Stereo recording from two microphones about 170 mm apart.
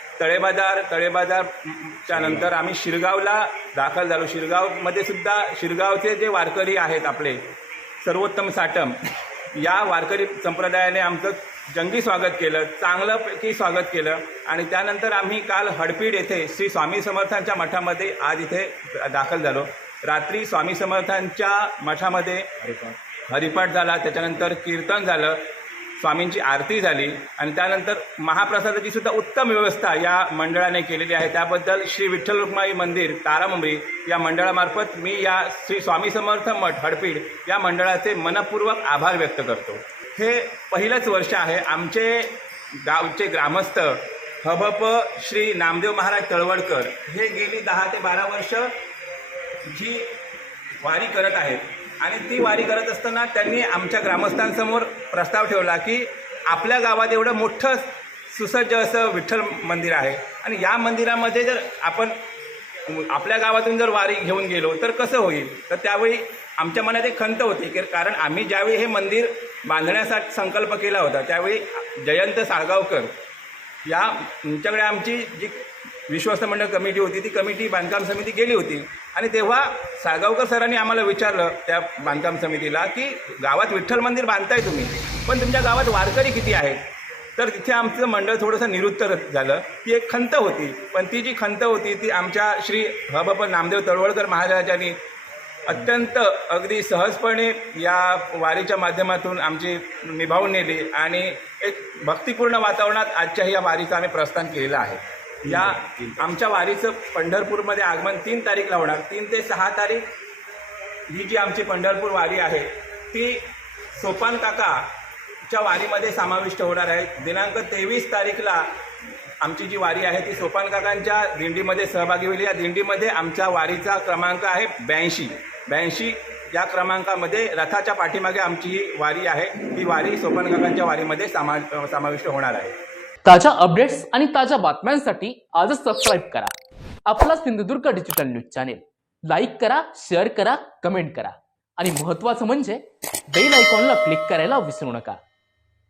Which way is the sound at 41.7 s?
5° left (ahead or behind).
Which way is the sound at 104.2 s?
5° left (ahead or behind).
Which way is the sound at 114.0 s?
15° left (ahead or behind).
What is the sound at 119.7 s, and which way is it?
A man's voice, 10° left (ahead or behind).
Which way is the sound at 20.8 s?
5° left (ahead or behind).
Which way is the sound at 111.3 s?
15° left (ahead or behind).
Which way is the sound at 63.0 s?
5° left (ahead or behind).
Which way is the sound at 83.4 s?
5° left (ahead or behind).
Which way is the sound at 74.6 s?
5° left (ahead or behind).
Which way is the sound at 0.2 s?
5° left (ahead or behind).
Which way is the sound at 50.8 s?
15° left (ahead or behind).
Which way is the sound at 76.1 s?
10° left (ahead or behind).